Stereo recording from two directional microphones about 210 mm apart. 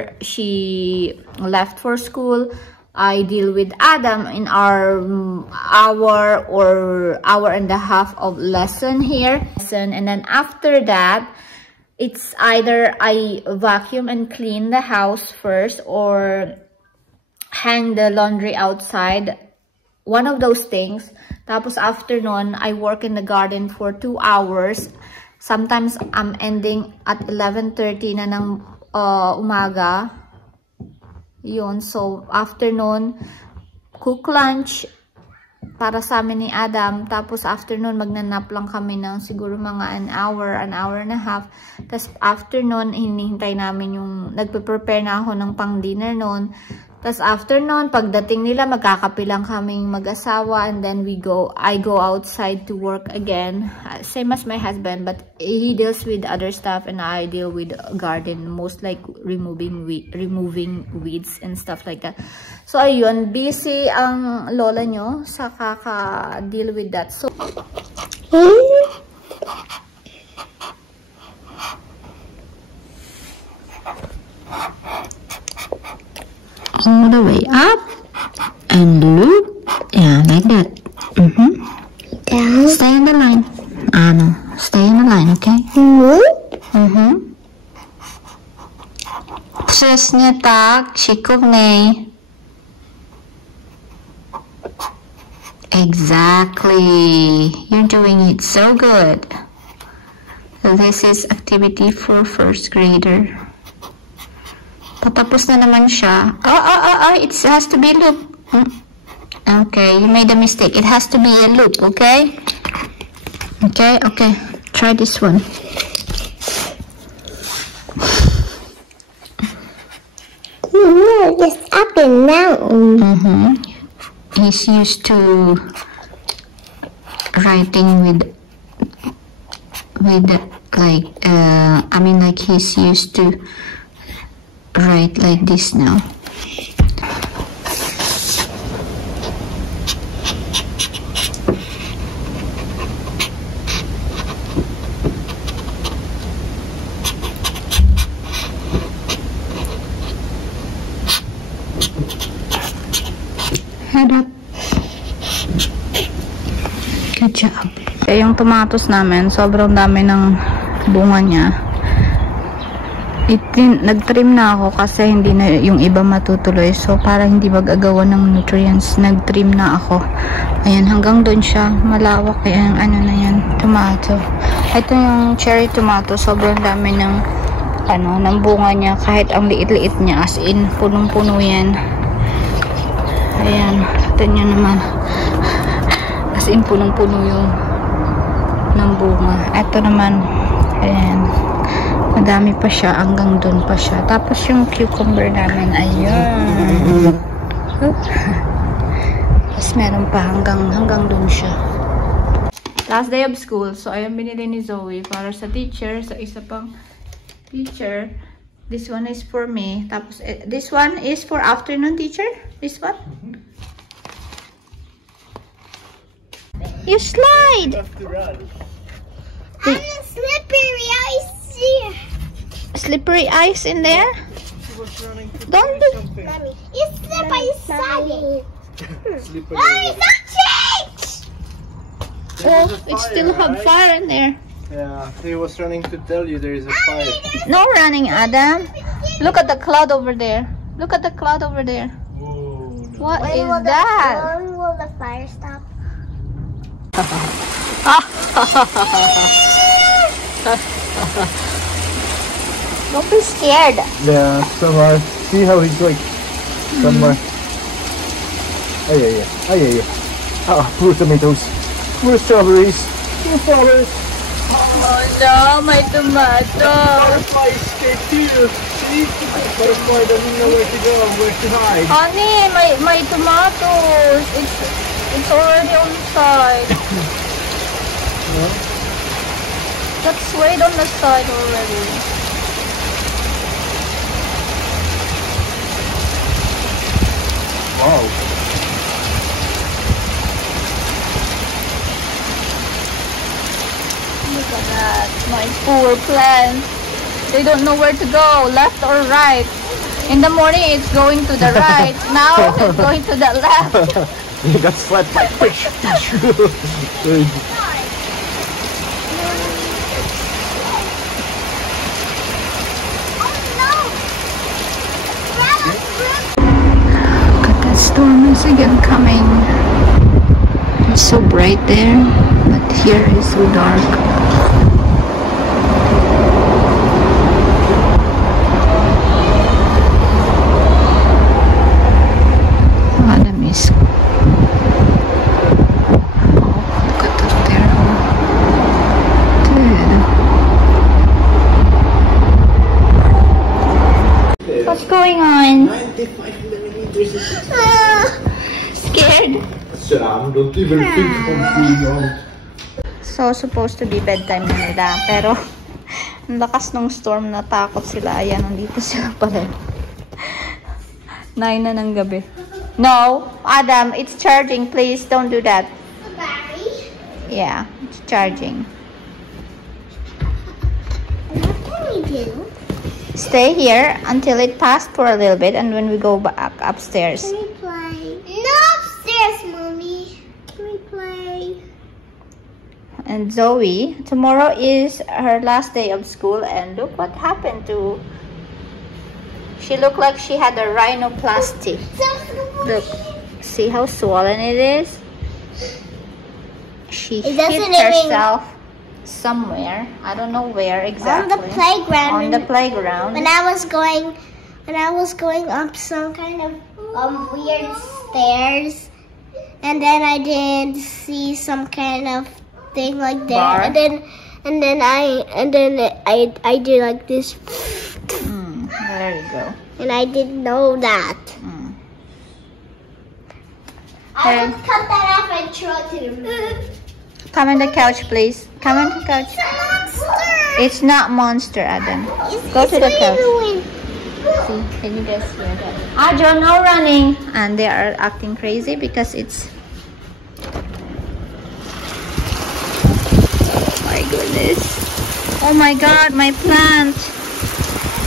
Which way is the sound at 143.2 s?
Centre (ahead or behind).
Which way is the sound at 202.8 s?
Centre (ahead or behind).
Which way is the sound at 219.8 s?
Centre (ahead or behind).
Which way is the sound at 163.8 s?
10° right (ahead or behind).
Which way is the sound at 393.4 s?
10° right (ahead or behind).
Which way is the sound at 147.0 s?
Centre (ahead or behind).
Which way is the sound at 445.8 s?
55° left (ahead or behind).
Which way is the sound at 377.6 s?
Centre (ahead or behind).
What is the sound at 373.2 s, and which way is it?
A woman's voice, 15° right (ahead or behind).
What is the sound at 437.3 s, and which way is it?
A woman's voice, 15° right (ahead or behind).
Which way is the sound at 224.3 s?
Centre (ahead or behind).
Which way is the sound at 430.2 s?
Centre (ahead or behind).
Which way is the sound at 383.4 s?
15° right (ahead or behind).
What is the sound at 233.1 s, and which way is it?
A woman's voice, 35° right (ahead or behind).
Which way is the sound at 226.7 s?
Centre (ahead or behind).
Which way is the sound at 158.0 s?
10° right (ahead or behind).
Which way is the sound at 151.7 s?
Centre (ahead or behind).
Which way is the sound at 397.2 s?
Centre (ahead or behind).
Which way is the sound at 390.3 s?
10° right (ahead or behind).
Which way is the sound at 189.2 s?
10° right (ahead or behind).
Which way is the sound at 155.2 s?
Centre (ahead or behind).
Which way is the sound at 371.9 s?
Centre (ahead or behind).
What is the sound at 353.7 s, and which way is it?
A woman's voice, 10° right (ahead or behind).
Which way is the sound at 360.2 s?
15° right (ahead or behind).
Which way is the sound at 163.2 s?
10° right (ahead or behind).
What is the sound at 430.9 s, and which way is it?
A woman's voice, 15° right (ahead or behind).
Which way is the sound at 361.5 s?
10° right (ahead or behind).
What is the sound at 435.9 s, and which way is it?
A woman's voice, 25° right (ahead or behind).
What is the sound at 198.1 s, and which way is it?
Speech, 50° left (ahead or behind).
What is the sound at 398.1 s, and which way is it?
Speech, 10° right (ahead or behind).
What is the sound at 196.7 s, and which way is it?
Speech, centre (ahead or behind).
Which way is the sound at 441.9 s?
Centre (ahead or behind).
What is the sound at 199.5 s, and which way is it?
Speech, 5° right (ahead or behind).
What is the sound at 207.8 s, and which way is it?
Speech, 5° left (ahead or behind).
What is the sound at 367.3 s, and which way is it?
A woman's voice, 10° right (ahead or behind).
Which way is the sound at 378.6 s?
Centre (ahead or behind).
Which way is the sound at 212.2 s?
20° right (ahead or behind).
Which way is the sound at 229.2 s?
Centre (ahead or behind).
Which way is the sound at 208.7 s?
10° right (ahead or behind).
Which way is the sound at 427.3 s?
15° right (ahead or behind).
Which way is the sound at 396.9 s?
10° right (ahead or behind).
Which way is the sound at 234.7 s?
Centre (ahead or behind).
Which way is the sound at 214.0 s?
Centre (ahead or behind).